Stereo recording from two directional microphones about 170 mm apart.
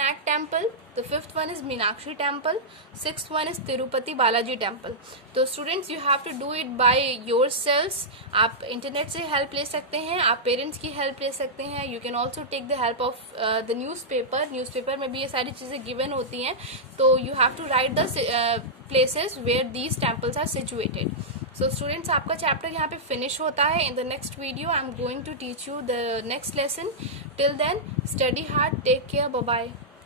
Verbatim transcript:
Vinayak temple. The fifth one is Meenakshi temple. Sixth one is Tirupati Balaji temple. तो students you have to do it by yourselves. आप internet से help ले सकते हैं, आप parents की help ले सकते हैं. You can also take the help of uh, the newspaper. Newspaper में भी ये सारी चीज़ें given होती हैं. तो you have to write the uh, places where these temples are situated. So students, आपका chapter यहाँ पे finish होता है. In the next video, I am going to teach you the next lesson. Till then, study hard. Take care. Bye bye.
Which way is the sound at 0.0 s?
45° right (ahead or behind).